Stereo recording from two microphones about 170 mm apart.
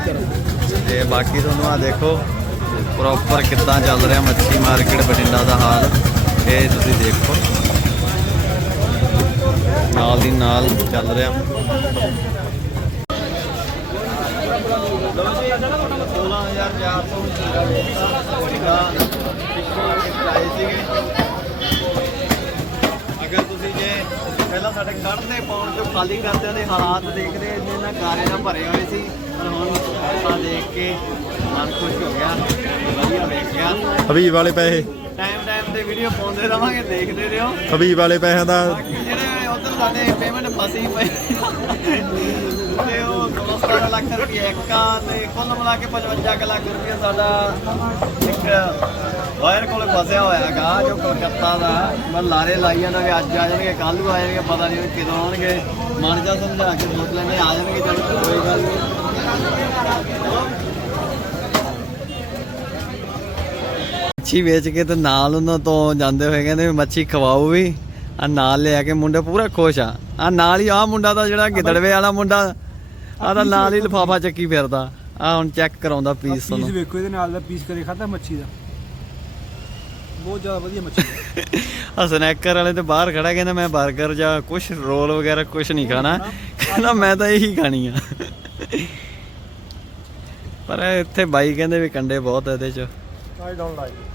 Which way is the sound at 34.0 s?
25° left (ahead or behind).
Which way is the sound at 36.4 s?
15° left (ahead or behind).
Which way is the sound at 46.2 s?
20° left (ahead or behind).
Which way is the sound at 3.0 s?
Centre (ahead or behind).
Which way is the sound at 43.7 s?
20° left (ahead or behind).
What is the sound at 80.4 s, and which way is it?
Speech, 5° left (ahead or behind).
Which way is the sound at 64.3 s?
Centre (ahead or behind).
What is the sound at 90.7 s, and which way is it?
Speech, centre (ahead or behind).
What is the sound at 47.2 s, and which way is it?
Speech, 20° left (ahead or behind).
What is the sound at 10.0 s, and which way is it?
Speech, centre (ahead or behind).